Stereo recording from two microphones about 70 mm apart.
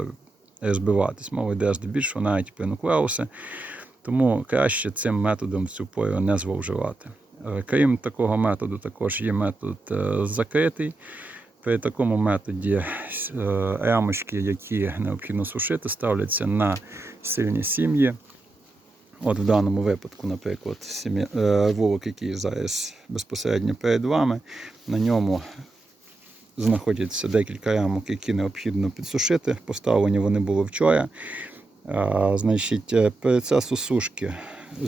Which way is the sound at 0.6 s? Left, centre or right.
Centre.